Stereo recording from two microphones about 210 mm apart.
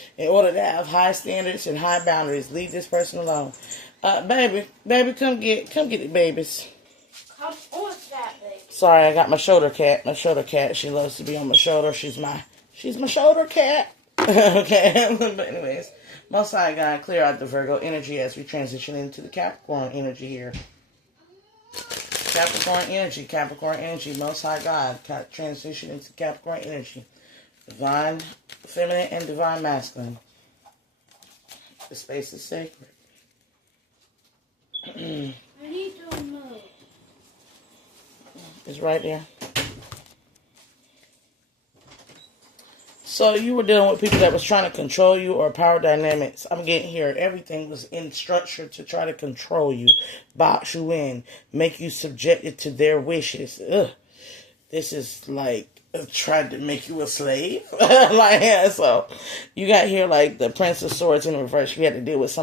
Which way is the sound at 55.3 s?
40° left (ahead or behind).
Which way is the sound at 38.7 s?
30° left (ahead or behind).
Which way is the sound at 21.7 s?
55° left (ahead or behind).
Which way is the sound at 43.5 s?
35° left (ahead or behind).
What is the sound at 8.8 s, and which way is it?
Speech, 30° left (ahead or behind).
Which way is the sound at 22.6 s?
45° left (ahead or behind).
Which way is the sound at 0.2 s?
40° left (ahead or behind).